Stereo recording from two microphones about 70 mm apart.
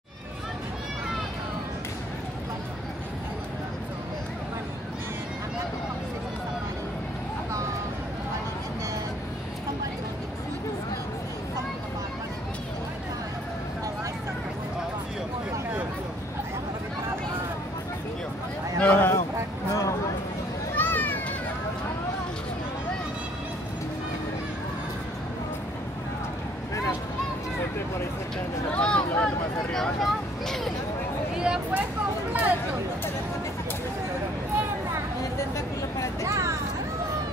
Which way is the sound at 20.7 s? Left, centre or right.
Left.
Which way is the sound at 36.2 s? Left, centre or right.
Right.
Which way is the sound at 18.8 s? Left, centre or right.
Left.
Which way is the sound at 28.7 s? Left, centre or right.
Centre.